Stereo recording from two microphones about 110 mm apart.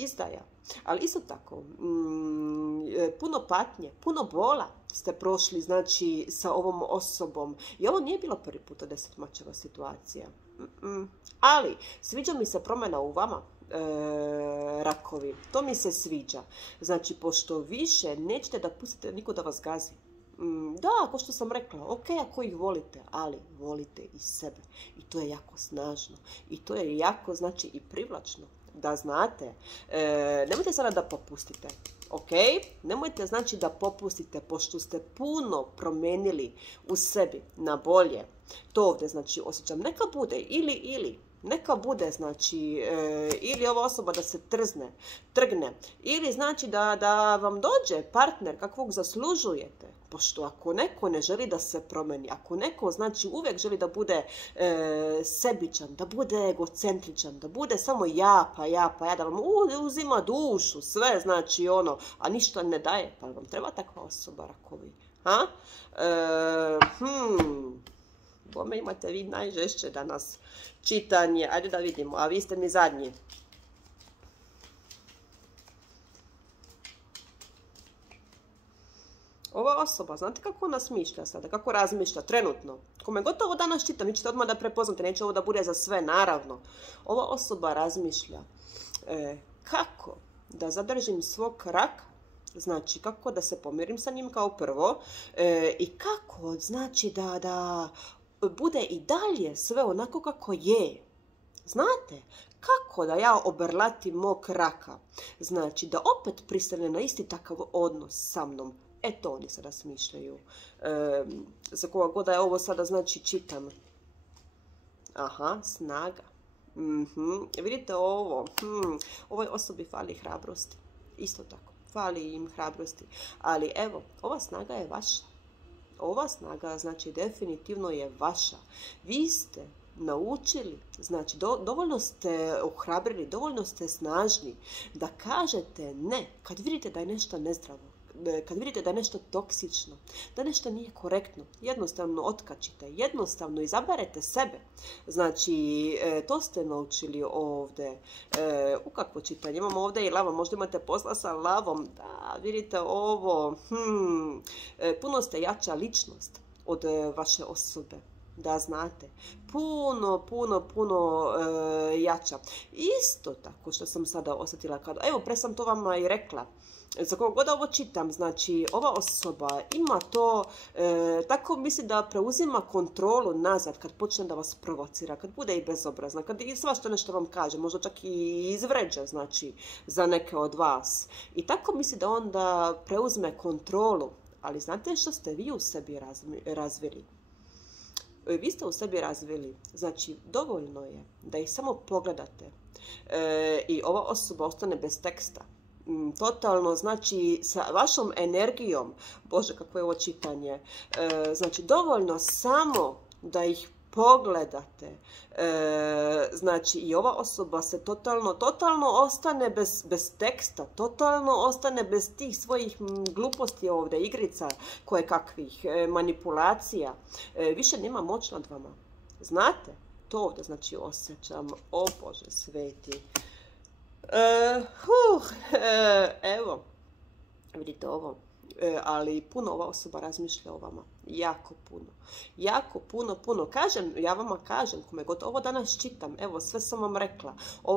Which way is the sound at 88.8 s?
20° left (ahead or behind).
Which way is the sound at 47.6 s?
20° left (ahead or behind).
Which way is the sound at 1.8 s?
20° left (ahead or behind).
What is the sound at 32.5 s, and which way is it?
Speech, 20° left (ahead or behind).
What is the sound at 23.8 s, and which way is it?
Speech, 20° left (ahead or behind).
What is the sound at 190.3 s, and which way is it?
A man's voice, 20° left (ahead or behind).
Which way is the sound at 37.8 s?
20° left (ahead or behind).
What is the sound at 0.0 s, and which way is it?
Speech, 20° left (ahead or behind).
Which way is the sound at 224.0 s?
20° left (ahead or behind).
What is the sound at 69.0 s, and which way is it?
Speech, 20° left (ahead or behind).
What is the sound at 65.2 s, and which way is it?
Speech, 20° left (ahead or behind).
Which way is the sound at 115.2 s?
20° left (ahead or behind).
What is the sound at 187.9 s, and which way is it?
Speech, 20° left (ahead or behind).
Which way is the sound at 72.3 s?
20° left (ahead or behind).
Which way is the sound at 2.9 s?
20° left (ahead or behind).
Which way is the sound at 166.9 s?
15° left (ahead or behind).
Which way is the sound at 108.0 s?
20° left (ahead or behind).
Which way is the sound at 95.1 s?
20° left (ahead or behind).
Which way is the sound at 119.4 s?
20° left (ahead or behind).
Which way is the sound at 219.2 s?
20° left (ahead or behind).